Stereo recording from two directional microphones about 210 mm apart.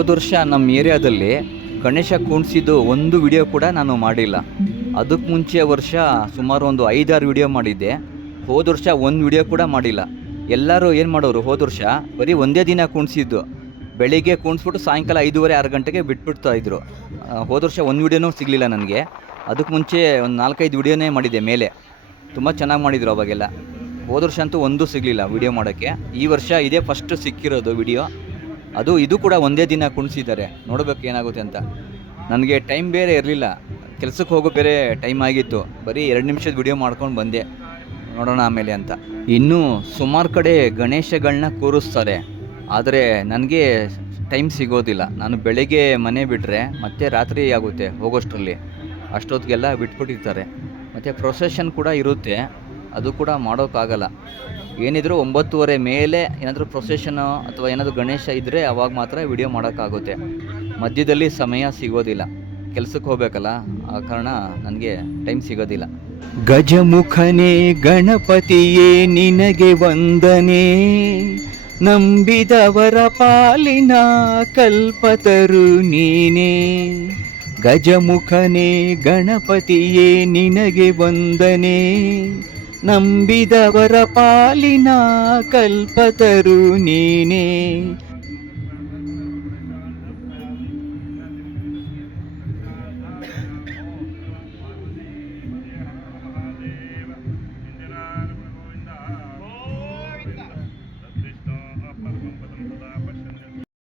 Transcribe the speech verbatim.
ಹೋದ ವರ್ಷ ನಮ್ಮ ಏರಿಯಾದಲ್ಲಿ ಗಣೇಶ ಕುಣಿಸಿದ್ದು ಒಂದು ವಿಡಿಯೋ ಕೂಡ ನಾನು ಮಾಡಿಲ್ಲ. ಅದಕ್ಕೆ ಮುಂಚೆ ವರ್ಷ ಸುಮಾರು ಒಂದು ಐದಾರು ವಿಡಿಯೋ ಮಾಡಿದ್ದೆ. ಹೋದ ವರ್ಷ ಒಂದು ವಿಡಿಯೋ ಕೂಡ ಮಾಡಿಲ್ಲ. ಎಲ್ಲರೂ ಏನು ಮಾಡೋರು, ಹೋದ ವರ್ಷ ಬರೀ ಒಂದೇ ದಿನ ಕುಣಿಸಿದ್ದು, ಬೆಳಿಗ್ಗೆ ಕುಣಿಸ್ಬಿಟ್ಟು ಸಾಯಂಕಾಲ ಐದೂವರೆ ಆರು ಗಂಟೆಗೆ ಬಿಟ್ಬಿಡ್ತಾಯಿದ್ರು. ಹೋದ ವರ್ಷ ಒಂದು ವಿಡಿಯೋನೂ ಸಿಗಲಿಲ್ಲ ನನಗೆ. ಅದಕ್ಕೆ ಮುಂಚೆ ಒಂದು ನಾಲ್ಕೈದು ವಿಡಿಯೋನೇ ಮಾಡಿದ್ದೆ ಮೇಲೆ. ತುಂಬ ಚೆನ್ನಾಗಿ ಮಾಡಿದರು ಅವಾಗೆಲ್ಲ. ಹೋದ ವರ್ಷ ಅಂತೂ ಒಂದೂ ಸಿಗಲಿಲ್ಲ ವಿಡಿಯೋ ಮಾಡೋಕ್ಕೆ. ಈ ವರ್ಷ ಇದೇ ಫಸ್ಟ್ ಸಿಕ್ಕಿರೋದು ವಿಡಿಯೋ. ಅದು ಇದು ಕೂಡ ಒಂದೇ ದಿನ ಕುಣಿಸಿದ್ದಾರೆ. ನೋಡಬೇಕು ಏನಾಗುತ್ತೆ ಅಂತ. ನನಗೆ ಟೈಮ್ ಬೇರೆ ಇರಲಿಲ್ಲ, ಕೆಲಸಕ್ಕೆ ಹೋಗೋ ಬೇರೆ ಟೈಮ್ ಆಗಿತ್ತು. ಬರೀ ಎರಡು ನಿಮಿಷದ ವಿಡಿಯೋ ಮಾಡ್ಕೊಂಡು ಬಂದೆ, ನೋಡೋಣ ಆಮೇಲೆ ಅಂತ. ಇನ್ನೂ ಸುಮಾರು ಕಡೆ ಗಣೇಶಗಳನ್ನ ಕೂರಿಸ್ತಾರೆ, ಆದರೆ ನನಗೆ ಟೈಮ್ ಸಿಗೋದಿಲ್ಲ. ನಾನು ಬೆಳಗ್ಗೆ ಮನೆ ಬಿಟ್ಟರೆ ಮತ್ತೆ ರಾತ್ರಿ ಆಗುತ್ತೆ ಹೋಗೋಷ್ಟರಲ್ಲಿ, ಅಷ್ಟೊತ್ತಿಗೆಲ್ಲ ಬಿಟ್ಬಿಟ್ಟಿರ್ತಾರೆ. ಮತ್ತು ಪ್ರೊಸೆಷನ್ ಕೂಡ ಇರುತ್ತೆ, ಅದು ಕೂಡ ಮಾಡೋಕ್ಕಾಗಲ್ಲ. ಏನಿದ್ರು ಒಂಬತ್ತುವರೆ ಮೇಲೆ ಏನಾದರೂ ಪ್ರೊಸೆಷನು ಅಥವಾ ಏನಾದರೂ ಗಣೇಶ ಇದ್ದರೆ ಅವಾಗ ಮಾತ್ರ ವಿಡಿಯೋ ಮಾಡೋಕ್ಕಾಗುತ್ತೆ. ಮಧ್ಯದಲ್ಲಿ ಸಮಯ ಸಿಗೋದಿಲ್ಲ, ಕೆಲಸಕ್ಕೆ ಹೋಗಬೇಕಲ್ಲ, ಆ ಕಾರಣ ನನಗೆ ಟೈಮ್ ಸಿಗೋದಿಲ್ಲ. ಗಜಮುಖನೇ ಗಣಪತಿಯೇ ನಿನಗೆ ವಂದನೆ, ನಂಬಿದವರ ಪಾಲಿನ ಕಲ್ಪತರು ನೀನೇ. ಗಜಮುಖನೇ ಗಣಪತಿಯೇ ನಿನಗೆ ವಂದನೆ, ನಂಬಿದವರ ಪಾಲಿನ ಕಲ್ಪತರು ನೀನೇ.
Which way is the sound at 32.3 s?
45° right (ahead or behind).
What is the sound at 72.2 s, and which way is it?
Music, 45° right (ahead or behind).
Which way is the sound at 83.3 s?
40° right (ahead or behind).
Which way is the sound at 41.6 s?
45° right (ahead or behind).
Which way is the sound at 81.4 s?
40° right (ahead or behind).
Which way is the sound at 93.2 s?
65° left (ahead or behind).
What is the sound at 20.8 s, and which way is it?
Speech, 40° right (ahead or behind).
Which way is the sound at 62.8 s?
40° right (ahead or behind).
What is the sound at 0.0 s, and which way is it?
Speech, 40° right (ahead or behind).